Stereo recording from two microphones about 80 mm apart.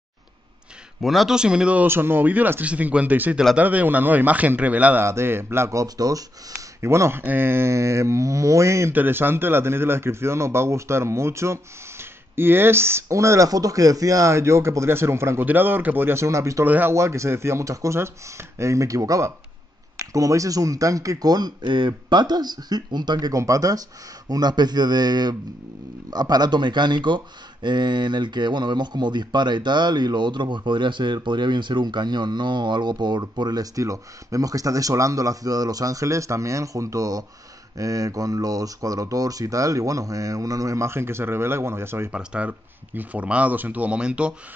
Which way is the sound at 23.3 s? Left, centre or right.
Right.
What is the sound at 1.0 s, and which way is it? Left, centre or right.
Speech, centre.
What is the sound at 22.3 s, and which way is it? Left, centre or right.
Speech, right.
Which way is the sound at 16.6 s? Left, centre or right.
Right.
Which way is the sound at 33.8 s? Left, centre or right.
Right.